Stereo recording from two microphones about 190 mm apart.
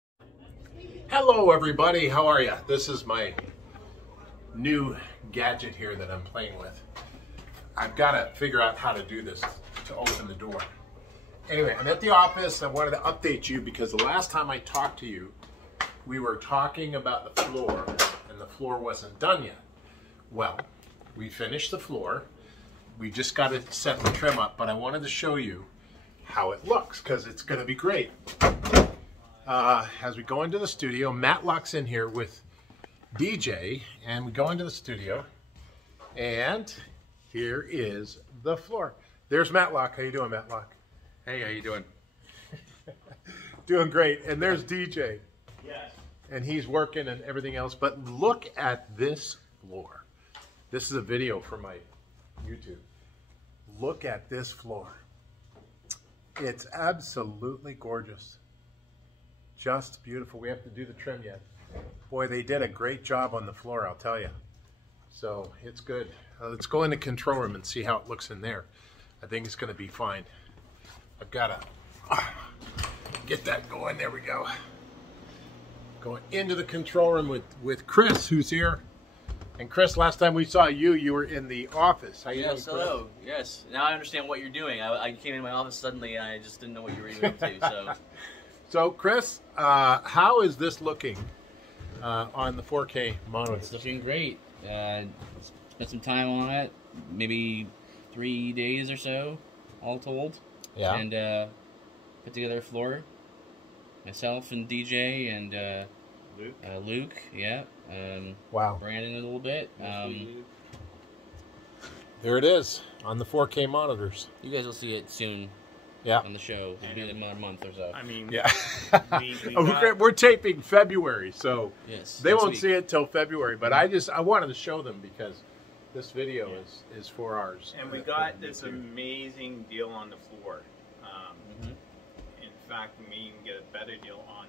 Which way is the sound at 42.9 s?
15° right (ahead or behind).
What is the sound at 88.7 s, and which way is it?
Speech, 5° right (ahead or behind).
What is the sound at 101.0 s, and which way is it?
Speech, 40° right (ahead or behind).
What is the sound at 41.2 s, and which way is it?
Speech, 5° left (ahead or behind).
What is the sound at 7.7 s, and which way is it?
Speech, 10° right (ahead or behind).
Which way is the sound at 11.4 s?
15° right (ahead or behind).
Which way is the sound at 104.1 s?
40° right (ahead or behind).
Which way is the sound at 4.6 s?
10° right (ahead or behind).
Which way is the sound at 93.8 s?
35° right (ahead or behind).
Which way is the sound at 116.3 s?
40° right (ahead or behind).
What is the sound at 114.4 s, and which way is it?
Speech, 25° right (ahead or behind).